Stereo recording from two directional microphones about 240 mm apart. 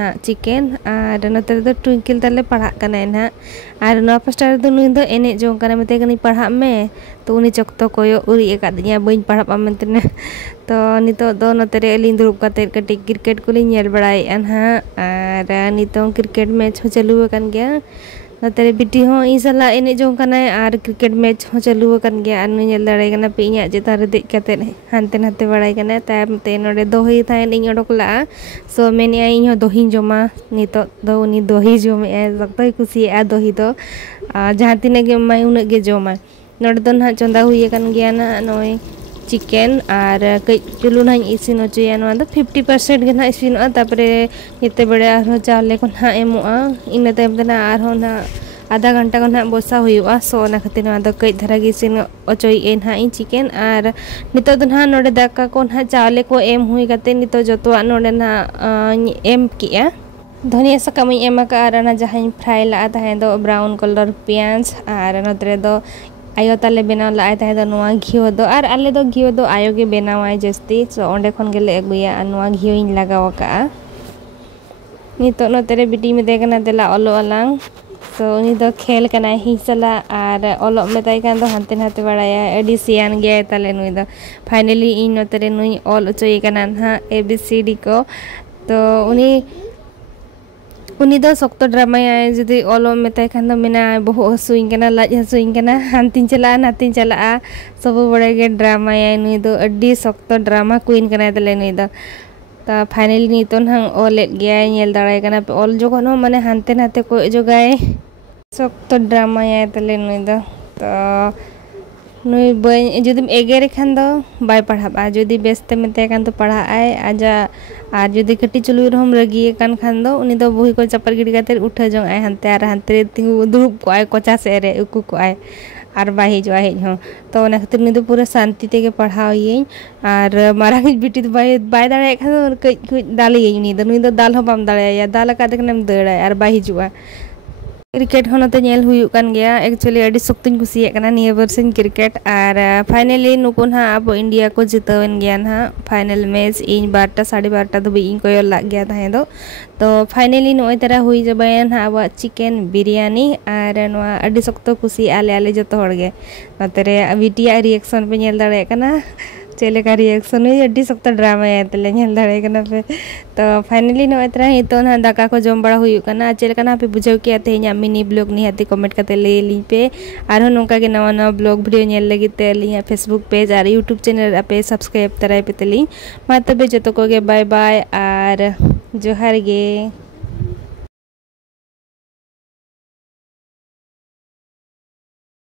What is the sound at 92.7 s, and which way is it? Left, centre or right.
Speech, right.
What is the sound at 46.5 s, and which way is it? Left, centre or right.
Speech, right.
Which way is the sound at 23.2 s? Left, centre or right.
Right.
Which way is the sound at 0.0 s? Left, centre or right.
Right.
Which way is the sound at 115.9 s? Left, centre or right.
Right.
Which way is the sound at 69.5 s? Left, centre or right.
Right.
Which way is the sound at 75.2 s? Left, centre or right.
Right.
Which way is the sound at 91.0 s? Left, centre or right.
Right.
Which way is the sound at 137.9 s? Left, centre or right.
Right.